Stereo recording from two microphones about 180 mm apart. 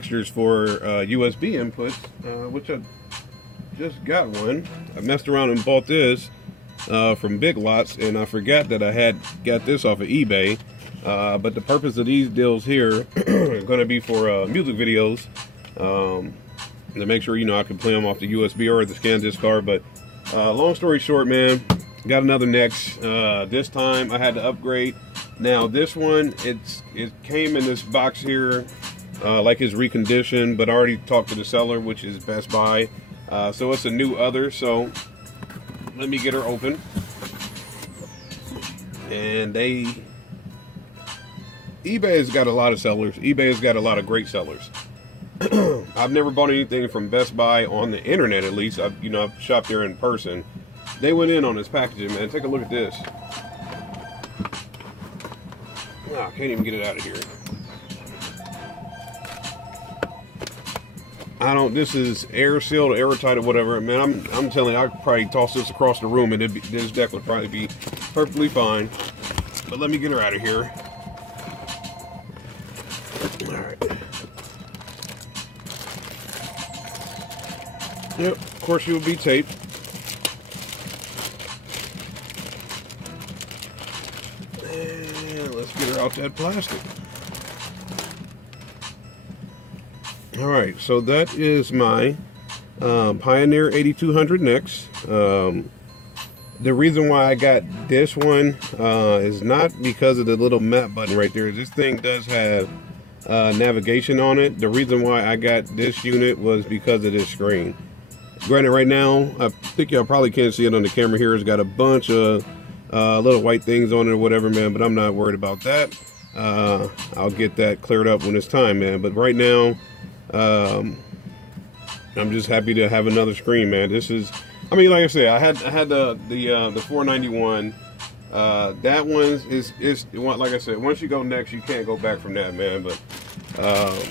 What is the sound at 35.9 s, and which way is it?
Speech, 45° left (ahead or behind).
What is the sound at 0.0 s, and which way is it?
Speech, 45° left (ahead or behind).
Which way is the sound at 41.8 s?
50° left (ahead or behind).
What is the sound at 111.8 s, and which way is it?
A man's voice, 40° left (ahead or behind).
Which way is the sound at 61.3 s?
50° left (ahead or behind).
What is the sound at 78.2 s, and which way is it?
Speech, 45° left (ahead or behind).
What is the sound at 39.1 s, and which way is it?
Speech, 45° left (ahead or behind).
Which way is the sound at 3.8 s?
55° left (ahead or behind).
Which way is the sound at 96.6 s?
45° left (ahead or behind).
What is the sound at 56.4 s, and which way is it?
Speech, 40° left (ahead or behind).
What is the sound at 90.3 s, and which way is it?
Speech, 45° left (ahead or behind).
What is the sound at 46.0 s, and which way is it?
Speech, 45° left (ahead or behind).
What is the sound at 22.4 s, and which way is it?
Speech, 45° left (ahead or behind).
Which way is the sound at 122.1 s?
45° left (ahead or behind).